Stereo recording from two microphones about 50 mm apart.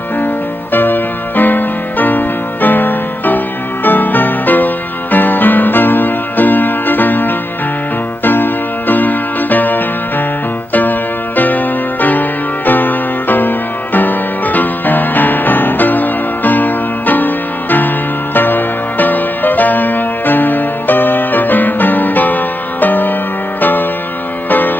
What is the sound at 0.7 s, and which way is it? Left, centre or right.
Music, left.